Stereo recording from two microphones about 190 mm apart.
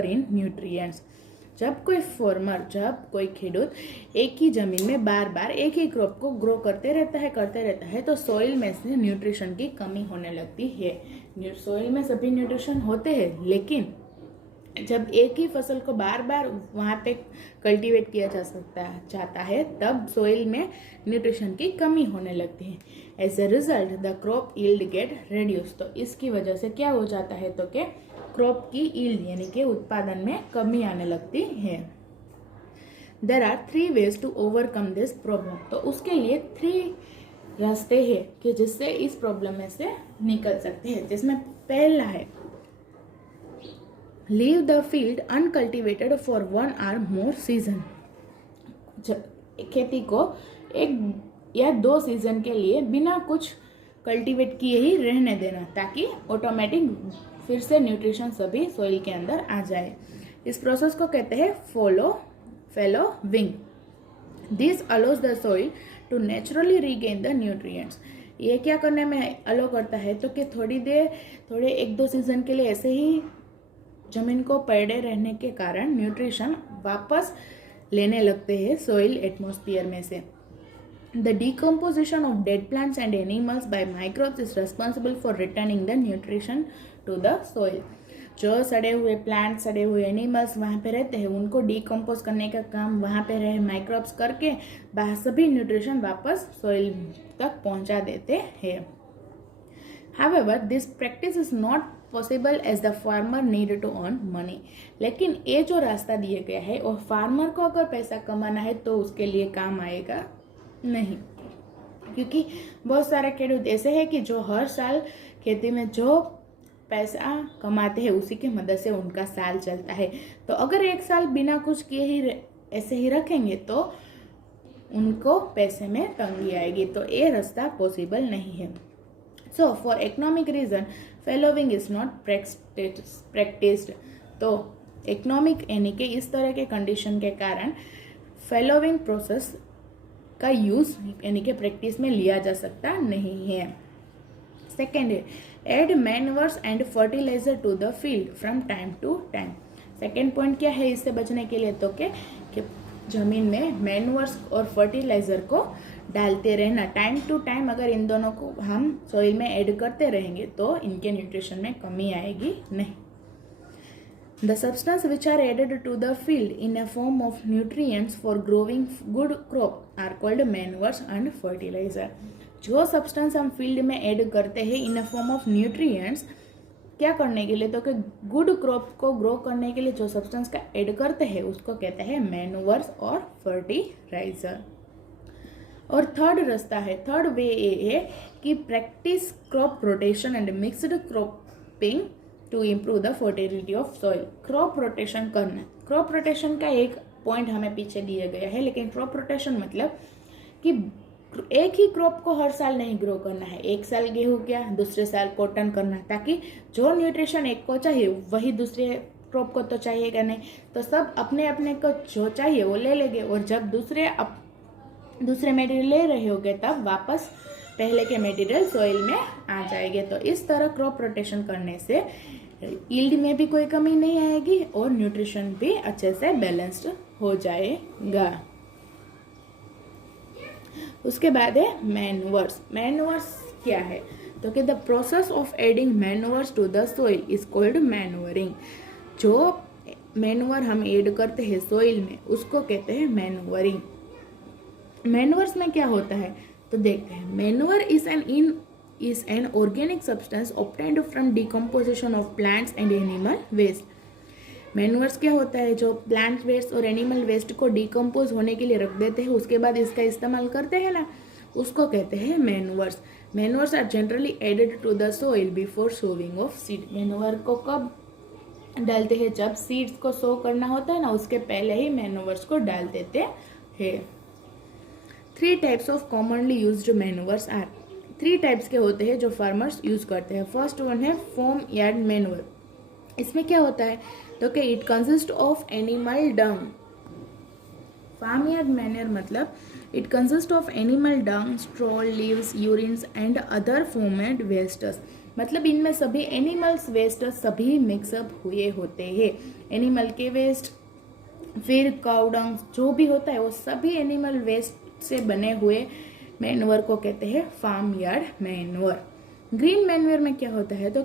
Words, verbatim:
इन nutrients. जब कोई farmer जब कोई खेडूत एक ही जमीन में बार बार एक ही क्रॉप को ग्रो करते रहता है करते रहता है तो सॉइल में से न्यूट्रिशन की कमी होने लगती है। सॉइल में सभी न्यूट्रिशन होते हैं, लेकिन जब एक ही फसल को बार बार वहाँ पे कल्टीवेट किया जा सकता चाहता है तब सॉइल में न्यूट्रिशन की कमी होने लगती है। As a result the crop yield get reduce. तो इसकी वजह से क्या हो जाता है तो कि क्रॉप की यील्ड यानी कि उत्पादन में कमी आने लगती है। There are three ways to overcome this problem. तो उसके लिए थ्री रास्ते हैं कि जिससे इस प्रॉब्लम में से निकल सकते हैं, जिसमें पहला है leave the field uncultivated for one are more season. खेती को एक या दो सीजन के लिए बिना कुछ कल्टीवेट किए ही रहने देना ताकि ऑटोमेटिक फिर से न्यूट्रिशन सभी सॉइल के अंदर आ जाए। इस प्रोसेस को कहते हैं follow फैलोविंग। This allows the soil to naturally regain the nutrients. ये क्या करने में अलो करता है तो कि थोड़ी देर थोड़े एक दो सीजन के लिए ऐसे ही जमीन को पड़े रहने के कारण न्यूट्रिशन वापस लेने लगते हैं सॉइल एटमॉस्फेयर में से। The decomposition of dead plants and animals by microbes is responsible for returning the nutrition to the soil. जो सड़े हुए प्लांट सड़े हुए एनिमल्स वहाँ पे रहते हैं उनको डिकम्पोज करने का काम वहाँ पे रहे माइक्रोब्स करके सभी न्यूट्रिशन वापस सॉइल तक पहुँचा देते हैं। However, this practice is not possible as the farmer need to earn money. लेकिन ये जो रास्ता दिया गया है और फार्मर को अगर पैसा कमाना है तो उसके लिए काम आएगा नहीं, क्योंकि बहुत सारे खेडूत ऐसे हैं कि जो हर साल खेती में जो पैसा कमाते हैं उसी की मदद से उनका साल चलता है। तो अगर एक साल बिना कुछ किए ही ऐसे ही रखेंगे तो उनको पैसे में तंगी आएगी। तो ये रास्ता पॉसिबल नहीं है। So for economic reason, fallowing is not practiced. तो economic यानी कि इस तरह के कंडीशन के कारण fallowing प्रोसेस का यूज यानी कि प्रैक्टिस में लिया जा सकता नहीं है। सेकेंड है add manures and fertiliser to the field from time to time. Second point क्या है इससे बचने के लिए तो कि, कि जमीन में मैन्योर्स और फर्टिलाइजर को डालते रहना टाइम टू टाइम। अगर इन दोनों को हम सॉइल में ऐड करते रहेंगे तो इनके न्यूट्रिशन में कमी आएगी नहीं। The substances which are added to the field in a form of nutrients for growing good crop are called manures and fertilizer. जो सब्सटेंस हम फील्ड में ऐड करते हैं इन अ फॉर्म ऑफ न्यूट्रिएंट्स क्या करने के लिए, तो कि गुड क्रॉप को ग्रो करने के लिए जो सब्सटेंस का ऐड करते हैं उसको कहते हैं मैन्यूअर्स और फर्टिलाइजर। और थर्ड रास्ता है, थर्ड वे ये है कि practice crop rotation and mixed cropping to improve the fertility of soil. Crop rotation करना, क्रॉप रोटेशन का एक पॉइंट हमें पीछे दिया गया है, लेकिन क्रॉप रोटेशन मतलब कि एक ही क्रॉप को हर साल नहीं ग्रो करना है। एक साल गेहूं किया, दूसरे साल कॉटन करना, ताकि जो न्यूट्रिशन एक को चाहिए वही दूसरे क्रॉप को तो चाहिएगा नहीं, तो सब अपने अपने को जो चाहिए वो ले लेंगे, और जब दूसरे अप, दूसरे मटेरियल ले रहे होंगे तब वापस पहले के मटेरियल सॉइल में आ जाएंगे। तो इस तरह क्रॉप रोटेशन करने से यील्ड में भी कोई कमी नहीं आएगी और न्यूट्रिशन भी अच्छे से बैलेंस्ड हो जाएगा। उसके बाद है मैन्यूअर्स। मैन्यूअर्स क्या है, तो कि the process of adding manures to the soil is called मैन्यूअरिंग। जो मैन्यूअर हम ऐड करते हैं सोइल में उसको कहते हैं मैन्यूअरिंग। मैन्यूअर्स में क्या होता है तो देखते हैं। Manure is an in is an organic substance obtained from decomposition of plants and animal waste. Manures क्या होता है, जो प्लांट वेस्ट और एनिमल वेस्ट को डिकम्पोज होने के लिए रख देते हैं, उसके बाद इसका इस्तेमाल करते हैं ना, उसको कहते हैं manures. Manures are generally added to the soil before sowing of seed. Manure को कब डालते हैं, जब सीड्स को सो करना होता है ना, उसके पहले ही मैन्यूअर्स को डाल देते हैं। Three types of commonly used manures are, three types के होते हैं जो फार्मर्स यूज करते हैं। फर्स्ट वन है फोम यार्ड मैन्यूअर। इसमें क्या होता है तो कि it consist of animal Dang. Farm yard manure मतलब it consist of animal Dang, straw, leaves, यूरिन्स and other फोमेड wastes. मतलब इनमें सभी एनिमल्स वेस्ट सभी मिक्सअप हुए होते हैं। एनिमल के वेस्ट, फिर काउ डंग, जो भी होता है वो सभी एनिमल वेस्ट से बने हुए मैन्यूअर को कहते हैं farm yard manure. Green manure में क्या होता है तो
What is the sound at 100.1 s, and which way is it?
A woman's voice, 40° left (ahead or behind).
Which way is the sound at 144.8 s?
45° left (ahead or behind).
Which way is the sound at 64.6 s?
45° left (ahead or behind).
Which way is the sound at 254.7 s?
55° left (ahead or behind).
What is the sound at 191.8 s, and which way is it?
A woman's voice, 45° left (ahead or behind).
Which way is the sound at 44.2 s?
45° left (ahead or behind).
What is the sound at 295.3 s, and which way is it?
A woman's voice, 45° left (ahead or behind).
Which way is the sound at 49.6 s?
30° left (ahead or behind).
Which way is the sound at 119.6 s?
40° left (ahead or behind).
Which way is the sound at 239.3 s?
50° left (ahead or behind).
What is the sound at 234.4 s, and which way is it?
Speech, 40° left (ahead or behind).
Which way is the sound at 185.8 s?
40° left (ahead or behind).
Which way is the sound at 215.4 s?
40° left (ahead or behind).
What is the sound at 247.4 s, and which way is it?
A woman's voice, 55° left (ahead or behind).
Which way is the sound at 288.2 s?
50° left (ahead or behind).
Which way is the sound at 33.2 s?
40° left (ahead or behind).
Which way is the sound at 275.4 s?
50° left (ahead or behind).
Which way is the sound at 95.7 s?
45° left (ahead or behind).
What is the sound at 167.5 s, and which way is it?
A woman's voice, 45° left (ahead or behind).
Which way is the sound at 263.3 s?
50° left (ahead or behind).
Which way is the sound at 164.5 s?
45° left (ahead or behind).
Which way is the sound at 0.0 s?
45° left (ahead or behind).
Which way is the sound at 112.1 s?
40° left (ahead or behind).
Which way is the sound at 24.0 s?
40° left (ahead or behind).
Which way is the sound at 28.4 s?
45° left (ahead or behind).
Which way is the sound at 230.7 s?
35° left (ahead or behind).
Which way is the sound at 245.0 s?
45° left (ahead or behind).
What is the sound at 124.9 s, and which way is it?
A woman's voice, 40° left (ahead or behind).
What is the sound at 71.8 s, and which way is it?
A woman's voice, 35° left (ahead or behind).